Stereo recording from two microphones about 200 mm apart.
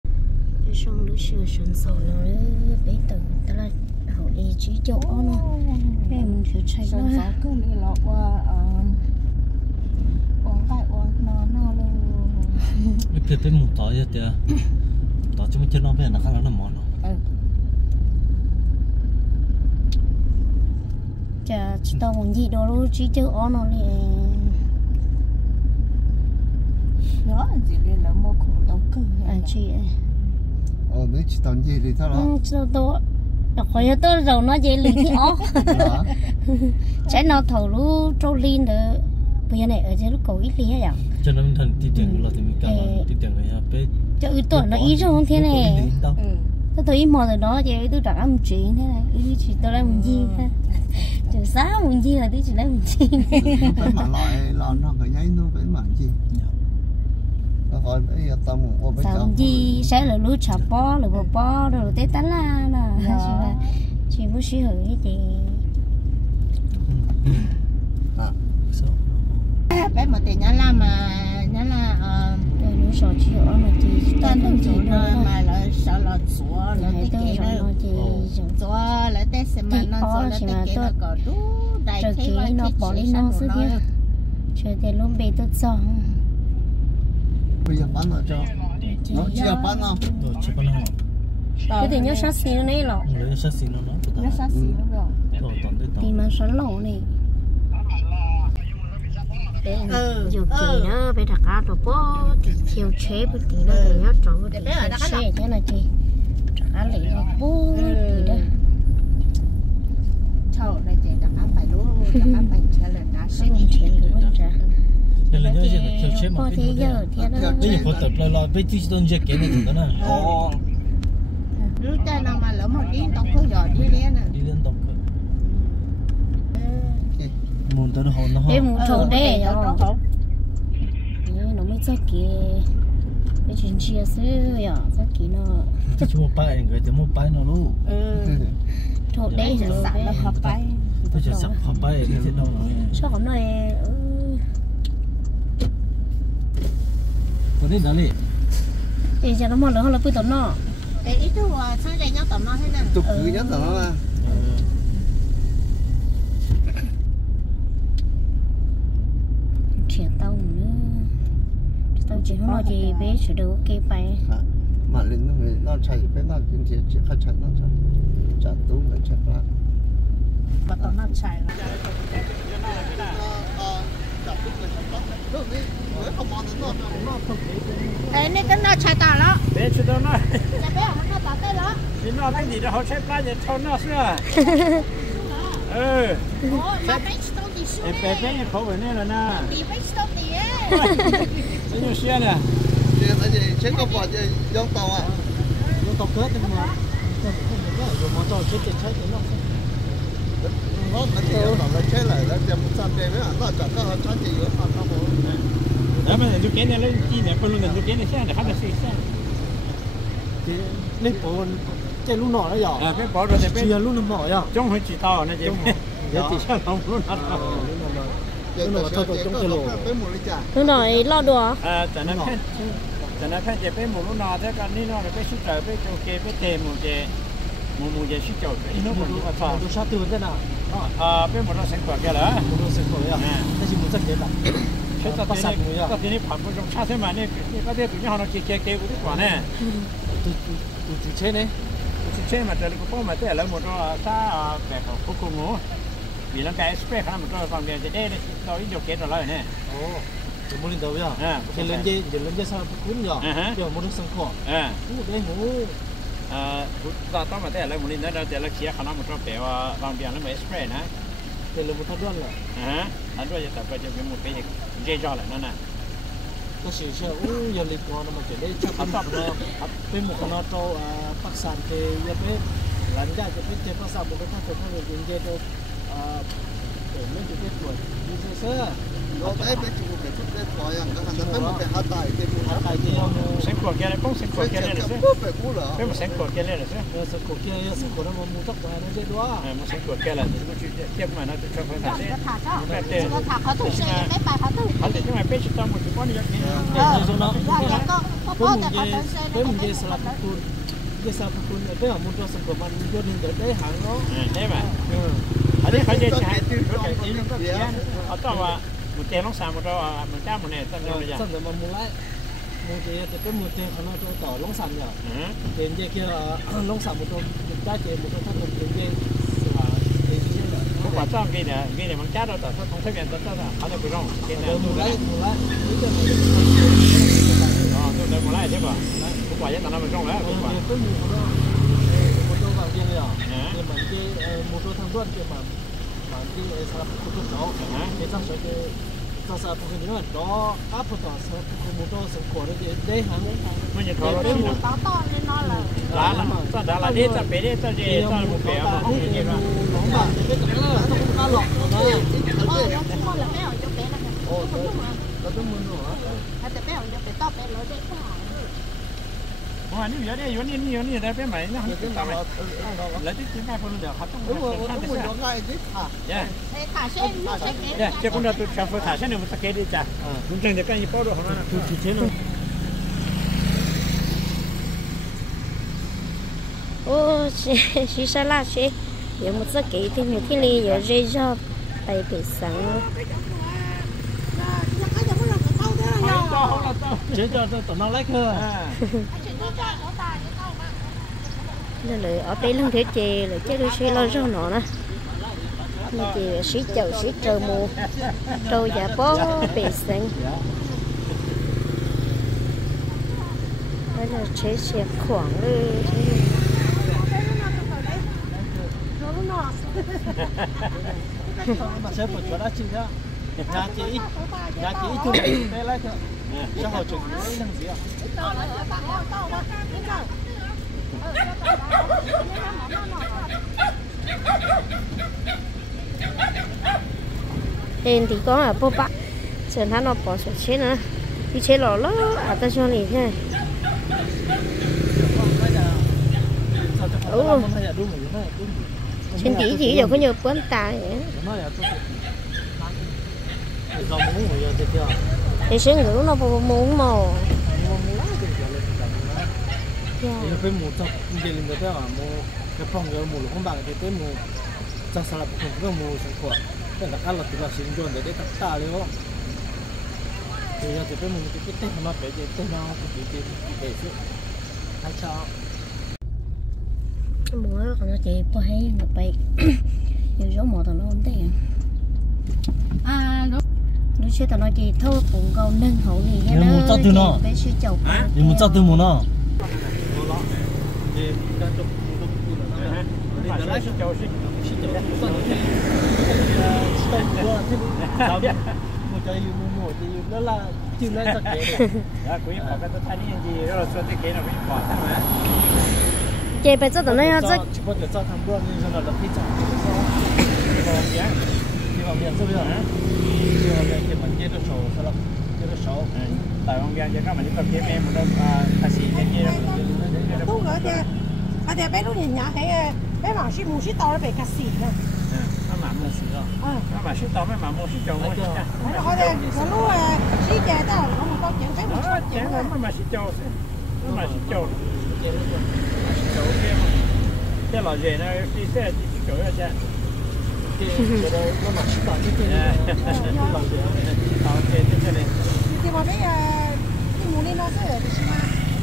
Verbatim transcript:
xong lúc xưa sẵn sàng nó bé từ ta là hậu e chỉ chỗ nó em thiếu chạy nó ha cứ đi lọ qua uống cái uống nó nó luôn cái cái cái một tỏi vậy tiệt tỏi chúng mình chơi nó bên là khá là món nó chả chỉ tao muốn gì đó luôn chỉ chơi ó nó thì đó chỉ là mua khủng đầu cơ à chị ờ mấy chỉ tao gì thì sao đó sao đó đọc khỏi tôi rồi nó dễ lì thì ó trái nó thầu lu trâu linh được bây giờ này ở trên lúc cầu ít lì hết à cho nên thành tiền tiền là thì mình cảm tiền tiền này bé cho ít tuổi nó ít rồi thế này tôi thấy mò rồi đó chị tôi trả một chuyện thế này ý chị tôi lấy một gì ha trời sáng một gì là tôi chỉ lấy một gì phải mà loại lon nó phải nháy nó phải mà gì nó còn bây giờ tao một cái sao gì sẽ là lúa chả bó là bò bó rồi tết tán la là chị là chị muốn suy hử cái chị bé mà tiền nhá la mà nhá là rồi lúa sò chịu nó thì tan không chỉ rồi mà là sợ là xóa là cái gì đó xóa là tết xem mà nó xóa là cái gì nó có đủ đại thế mà nó bỏ đi nó xứ kia chơi tiền luôn bị tôi xong bây giờ bán rồi cho nó chỉ là bán không rồi chỉ bán không cái thì nhớ sát xí nó này lọ nhớ sát xí nó nó nhớ sát xí nó rồi thì mà số lẩu này ừ dù kỳ đó bây đặt cá rồi bố thì theo chế bữa tí nó thì nhớ trộn thì chế thế này chị cá lì nó bố thì đó chậu này chị đặt cá phải lúa đặt cá phải chơi là đá xinh chuyện của mình trả nên là nhớ gì là theo chế mà bây giờ bây giờ có tập lại lại bây giờ tôi chơi cái này thì đó nè lúc ta nào mà lỡ một đi tóc khô giỏi đi lên nè đi lên tóc muốn tới nó hồn nó em muốn trộn đấy rồi nó mới chắc kì cái chuyện chia sẻ vậy chắc kì nó chắc chúng một bài người thì một bài nó luôn trộn đấy rồi sẵn nó hợp bài tôi chỉ sẵn hợp bài thì thế nào sao hôm nay có đi đâu đi thì giờ nó mòn nữa là bơi tàu nó để ít thôi sao đây nhau tàu nó thế nào tục cứ nhau tàu nó mà chuyện tàu nữa tàu chỉ không nói gì bé chỉ được ok bay mà lên nó người nó chạy bé nó kinh tế chỉ khai chạy nó chạy chạy tú để chạy ra bắt tàu nó chạy ê, này cái nó chạy tàu đó bé chạy tàu nó chạy bé nó tàu tới đó thì nó cái gì đó họ chạy ra thì thâu nó xưa ừ em bé bé như khẩu vậy nè là na bé bé stop đi ấy cái nhiều xe nè xe cái gì xe có bọt gì giống tàu à giống tàu cớt nhưng mà rồi món tàu chết chết chết nó nó nó kiểu nó là chết lại là chém sang đây với nó chặt nó chặt gì nữa nó nó đó mà chú cái này lấy chi này con luôn là chú cái này xe để phát được xe thì lấy bộ cái lúc nọ đó giờ à cái bỏ rồi thì bây giờ lúc nó mỏi à trong hơi chỉ tàu này chứ để chỉ cho nó luôn nó nó thôi thôi trong cái lỗ lúc này lo đùa à chẳng nên hết chẳng nên hết giờ bây một lúc nào thế cái này nó là cái số trời bây ok bây tiền một giờ một một giờ số trời nó một lúc phải tôi sát từ thế nào à bây một nó sinh hoạt cái là một nó sinh hoạt à thế chỉ một rất dễ làm cái ta sát người à cái này phản một trong sát thế mà này cái cái tụi nhau nó kia kia kia của cái quả này tụi tụi tụi chế này tụi chế mà trời có bao mà thế là một nó xa đẹp của cô ngủ vì nó cái spec nó một cái còn về đây này tôi đi điều kiện rồi lại nè ồ tôi muốn lên đầu bây giờ thì lên dây thì lên dây sao cuốn giờ giờ muốn được sân khổ à đấy ngủ à ta tao mà thế là một lên đó để là kia khả năng một cái bèo vàng bèo nó mới spec nè thì là một thằng đoan rồi à anh đoan giờ tập bây giờ cái một cái dây cho lại nó nè có sự sẽ uống giờ lịch qua nó mà chỉ để cho tập tập rồi bên một con auto bắc sản thì giờ bên lần ra cho bên trên bắc sản một cái thằng có người dùng dây cho Nó đấy bây giờ cái chút cái thỏi rằng cái hàng nó phải hạ tải cái một hạ tải cái sinh quả kia này, không sinh quả kia này là sao? Phải một sinh quả kia này là sao? Sinh quả kia, sinh quả nó mà mua tóc này nó dễ quá. Một sinh quả kia là nó chỉ tiếp mà nó chỉ cho phải thả đấy. Cái tiền, cái thả thủ sinh cái bài thả thủ. Thả thì chúng mày biết chúng một cái con gì vậy? Ờ, nó có có cóแต่เขาต้องเซ็นเลยมันจะสลับคุณจะสลับคุณแต่ว่ามุดตัวสังคมมันโยนเดินได้หางเนาะใช่ไหมอันนี้เขาจะใช้รถไถที่เขาต้องว่ามุดเจต้องสามมุดเรามันจ้ามันเนี่ยตั้งแต่ยังตั้งแต่มามุดไล่มุดเจแต่ก็มุดเจเขาเราตัวต่อลงสันอย่างเจนเจเกี่ยวลงสันมุดตัวมุดจ้าเจมุดตัวถ้าเป็นเจนเจสว่างเจนเจเลยพวกว่าจ้างกี่เนี่ยกี่เนี่ยมันจ้าเราแต่ถ้าต้องใช้เงินตั้งแต่เขาจะไปร้องเจนเนี่ยมุดไล่มุดไล่นี่จะอ๋อตัวเดิมมุดไล่ใช่ป่ะพวกว่าจะตอนนั้นมันร้องแล้วพวกว่าก็มุดตัวมุดตัวบางทีเลยอ่ะเจมันเจมุดตัวทางด้านเจมันที่สลับคุกเขาเดี๋ยวต้องใช้cáiภาษาพวกนี้ว่าต่ออัพต่อสลับคุกมุดต่อสังกัดได้ได้หางมันจะเขาได้มุดต่อต่อเลยนั่นแหละร้านละถ้าร้านละที่จะไปได้จะเจจะมุดไปอ่ะมันไม่ได้ว่าหลงบ้านไม่ต้องนั่นแหละต้องการหลอกนะโอ้ยยังชั่วโมงละแม่เอาจะเป็นอะไรโอ้ยเราต้องมุดหรอถ้าจะแม่เอาจะเป็นต่อเป็นเราได้กว่าอ๋อนี่อยู่นี่อยู่นี่นี่อยู่นี่ได้เป็นไหมเนี่ยมันเป็นอะไรแล้วที่ที่แม่คนเดียวเขาต้องต้องมุดตรงไหนดิค่ะเนี่ยถ่ายเส้นถ่ายเส้นเนี่ยเจ้าคนเราตัวชาวถ่ายเส้นเนี่ยมันตะเกียบดีจ้ะลุงจังเด็กกันยี่ป้อด้วยของเราคือกี่เส้นโอ้ชิชิซาลาชิเดี๋ยวมันจะเกี่ยที่มีที่นี่อยู่เรื่อยๆไปไปสั่งchế cho tụi nó lấy cơ nên là ở đây lăng thế chè là chế đôi xe lo rau nọ nè như chè xí chầu xí trâu mù trâu giả bó bể xanh đây là chế xe khoảngเลยmà sẽ bật vào đó chị đó nhà chị nhà chị chung đây lấy thôi cho họ chụp lấy làm gì à tên thì có ở bố bác chẳng hắn nó bỏ sổ chết nữa đi chế lò ló à ta cho này thế này ừ. Trên tí chỉ giờ có nhiều quán tà vậy thì sẽ ngủ nó bộ muốn màu nó phải mua trong gia đình người ta à mua cái phòng rồi mua không bằng cái cái mua trong sản phẩm không có mua sản phẩm cái là ăn là từ là sinh hoạt để để tất cả đấy không thì giờ thì phải mua cái cái tết nó phải cái tết nó cái cái để chứ hay cho mua còn nó chỉ bỏ hay là bay nhiều số mỏ tao nó không thấy à nó nó sẽ tao nói gì thôi cũng câu nâng hậu này nha nó bé sẽ chầu thì một trăm tư một nó nó là chừng lên thật kệ chị bây giờ tao nói nó rất tại ông giang cho các bạn đi tập game em một đêm ta xì cái kia đúng rồi thì à thì bé lúc này nhà hay bé bảo xí mua xí tàu nó phải cắt xì nữa nó làm là xì rồi nó bảo xí tàu mấy mà mua xí trầu mua xí cha nó hỏi đây nó lúc xí cha tao nó không có chuyện cái một chút chuyện nó mà xí trầu nó mà xí trầu xí trầu kia cái lò dề nó đi xe đi xí trầu ra cha nó mà xí tàu cái kia lò dề tàu kia cái này thì mà bây giờ cái mùa này nó sẽ ở cái gì mà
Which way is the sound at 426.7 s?
65° left (ahead or behind).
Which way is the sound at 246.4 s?
15° right (ahead or behind).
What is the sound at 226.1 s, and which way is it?
Speech, 10° right (ahead or behind).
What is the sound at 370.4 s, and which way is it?
Speech, 50° right (ahead or behind).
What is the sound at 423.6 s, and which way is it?
Bow-wow, 65° left (ahead or behind).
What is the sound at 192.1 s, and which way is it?
Speech, 20° right (ahead or behind).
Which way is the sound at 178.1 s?
25° right (ahead or behind).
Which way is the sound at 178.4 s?
40° right (ahead or behind).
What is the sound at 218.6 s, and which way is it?
Speech, 25° left (ahead or behind).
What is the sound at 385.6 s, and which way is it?
Vehicle, 15° left (ahead or behind).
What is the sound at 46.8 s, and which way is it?
Speech, centre (ahead or behind).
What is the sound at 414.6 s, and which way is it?
Speech, centre (ahead or behind).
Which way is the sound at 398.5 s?
10° left (ahead or behind).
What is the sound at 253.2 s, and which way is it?
Speech, 5° right (ahead or behind).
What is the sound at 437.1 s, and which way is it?
Speech, centre (ahead or behind).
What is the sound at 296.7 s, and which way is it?
Speech, 15° right (ahead or behind).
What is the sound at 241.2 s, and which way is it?
Speech, 15° left (ahead or behind).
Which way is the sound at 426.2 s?
65° left (ahead or behind).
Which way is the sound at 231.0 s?
5° right (ahead or behind).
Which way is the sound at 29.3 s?
10° right (ahead or behind).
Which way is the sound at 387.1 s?
40° right (ahead or behind).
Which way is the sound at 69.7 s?
15° right (ahead or behind).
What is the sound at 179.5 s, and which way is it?
Speech, 10° right (ahead or behind).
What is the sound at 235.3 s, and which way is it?
Speech, 20° left (ahead or behind).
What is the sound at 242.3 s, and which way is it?
Speech, 15° right (ahead or behind).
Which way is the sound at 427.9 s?
15° left (ahead or behind).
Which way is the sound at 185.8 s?
5° right (ahead or behind).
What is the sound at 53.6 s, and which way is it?
Speech, centre (ahead or behind).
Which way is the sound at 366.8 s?
20° right (ahead or behind).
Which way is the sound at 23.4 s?
Centre (ahead or behind).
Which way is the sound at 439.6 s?
5° right (ahead or behind).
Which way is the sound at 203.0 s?
10° left (ahead or behind).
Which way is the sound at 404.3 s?
15° left (ahead or behind).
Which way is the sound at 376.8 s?
10° left (ahead or behind).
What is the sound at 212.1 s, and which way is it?
Speech, 15° left (ahead or behind).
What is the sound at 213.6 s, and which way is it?
Speech, 20° left (ahead or behind).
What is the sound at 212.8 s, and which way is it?
Speech, 15° right (ahead or behind).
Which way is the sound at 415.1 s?
15° left (ahead or behind).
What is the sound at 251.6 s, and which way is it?
Speech, 10° left (ahead or behind).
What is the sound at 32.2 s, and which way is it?
A woman's voice, centre (ahead or behind).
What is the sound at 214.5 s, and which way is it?
Speech, 10° right (ahead or behind).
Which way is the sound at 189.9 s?
10° right (ahead or behind).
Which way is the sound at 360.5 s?
Centre (ahead or behind).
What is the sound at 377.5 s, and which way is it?
Speech, 10° left (ahead or behind).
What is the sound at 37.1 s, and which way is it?
A woman's voice, centre (ahead or behind).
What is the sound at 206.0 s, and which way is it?
Speech, 40° right (ahead or behind).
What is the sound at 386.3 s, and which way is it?
Vehicle, 25° left (ahead or behind).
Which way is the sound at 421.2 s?
70° left (ahead or behind).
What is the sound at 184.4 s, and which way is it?
Speech, 10° left (ahead or behind).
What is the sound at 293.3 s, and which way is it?
Speech, 10° right (ahead or behind).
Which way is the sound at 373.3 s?
60° left (ahead or behind).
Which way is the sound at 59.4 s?
Centre (ahead or behind).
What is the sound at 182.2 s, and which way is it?
Speech, 5° right (ahead or behind).